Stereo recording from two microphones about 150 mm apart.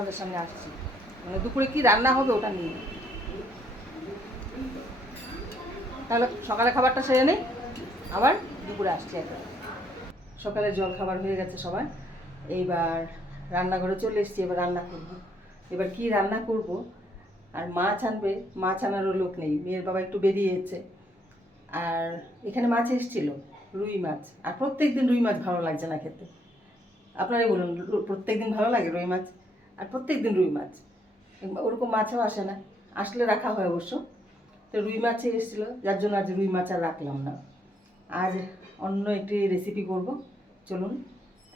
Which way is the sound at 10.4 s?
15° right (ahead or behind).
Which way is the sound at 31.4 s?
10° right (ahead or behind).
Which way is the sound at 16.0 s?
10° right (ahead or behind).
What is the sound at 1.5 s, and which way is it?
Speech, 15° right (ahead or behind).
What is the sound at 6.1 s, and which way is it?
A woman's voice, 20° right (ahead or behind).